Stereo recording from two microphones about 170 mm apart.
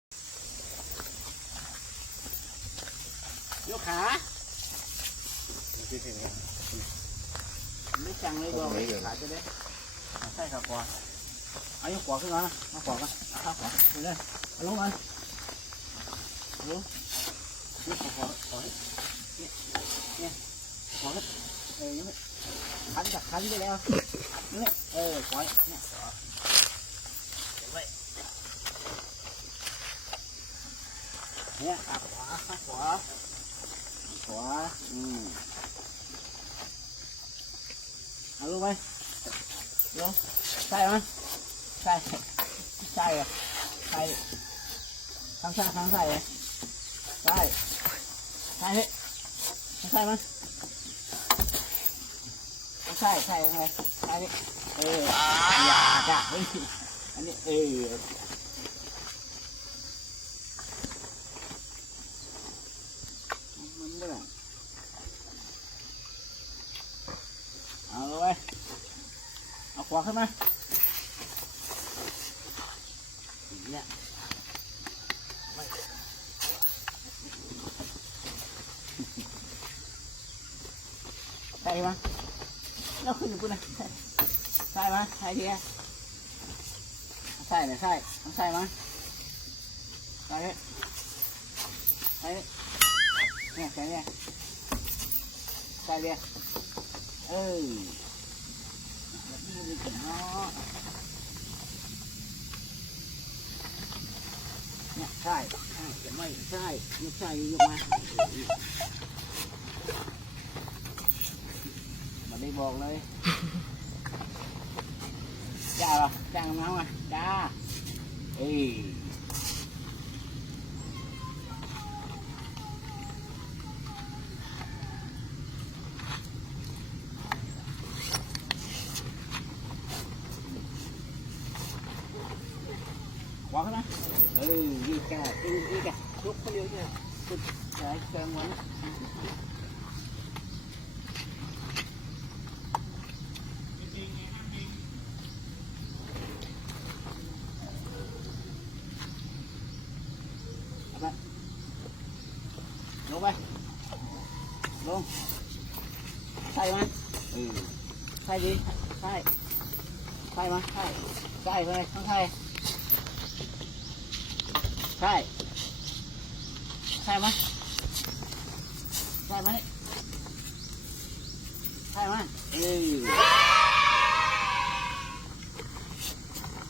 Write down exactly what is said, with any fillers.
ยกขาไม่จังเลยบอกเลยขาจะได้ใช่ครับขวาเอายกขวาขึ้นมาเอาขวากันเอาขวาไปเลยเอาลงมาลงยกขวาขวาเนี่ยเนี่ยขวาเออยังไม่คันจากคันไปแล้วเนี่ยเออขวาเนี่ยขวาเนี่ยขาขวาขาขวาขวาอืมเอาลงไปลงใช่ไหมใช่ใช่อะใช่ข้างซ้ายข้างซ้ายเลยใช่ใช่เฮ้ยใช่ไหมใช่ใช่ไงใช่เอออยากอะอันนี้เออเอาเลยเอาขวาขึ้นมาเนี่ยใช่ไหมแล้วขึ้นกูนะใช่ไหมใช่ทีใช่เลยใช่ใช่ไหมใช่ใช่เนี่ยใช่เนี่ยใช่เนี่ยเออแบบนี้เลยกันเนาะเนี่ยใช่ใช่จะไม่ใช่ยกใช่ยกมามาได้บอกเลยจ้าเหรอจ้างน้ำอ่ะจ้าเอ้ยขวาขึ้นนะเออดีแก่ดีดีแก่ลุกไปเรื่อยๆสุดใจเกินวันลงไปลงใช่ไหมเออใช่ดีใช่ใช่ไหมใช่ใช่ไปข้างใช่ใช่ใช่ไหมใช่ไหมใช่ไหมเออ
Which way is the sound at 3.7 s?
Centre (ahead or behind).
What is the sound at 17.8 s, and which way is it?
Speech, 10° left (ahead or behind).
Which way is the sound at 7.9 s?
Centre (ahead or behind).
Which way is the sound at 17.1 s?
Centre (ahead or behind).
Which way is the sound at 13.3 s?
15° left (ahead or behind).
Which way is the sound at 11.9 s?
5° left (ahead or behind).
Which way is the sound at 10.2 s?
Centre (ahead or behind).